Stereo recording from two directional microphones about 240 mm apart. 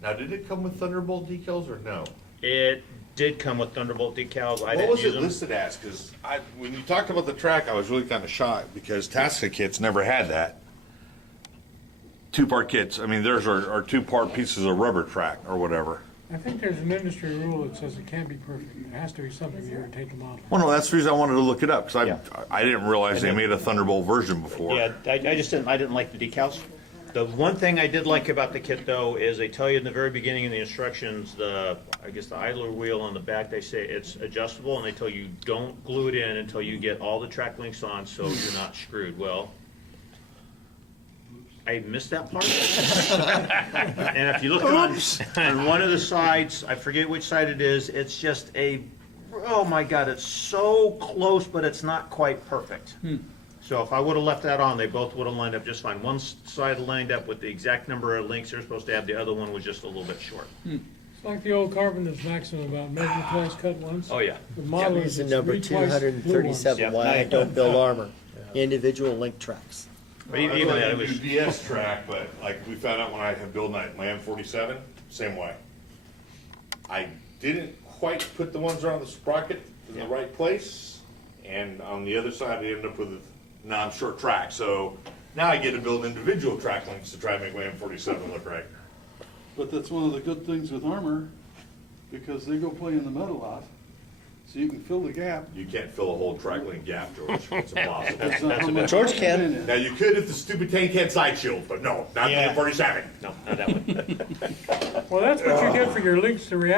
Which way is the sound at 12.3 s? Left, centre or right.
Centre.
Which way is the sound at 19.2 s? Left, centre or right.
Left.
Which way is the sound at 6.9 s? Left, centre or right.
Centre.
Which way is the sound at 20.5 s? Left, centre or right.
Centre.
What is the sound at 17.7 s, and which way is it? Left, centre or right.
Speech, left.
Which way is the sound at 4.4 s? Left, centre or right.
Centre.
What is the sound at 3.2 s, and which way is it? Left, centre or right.
Speech, left.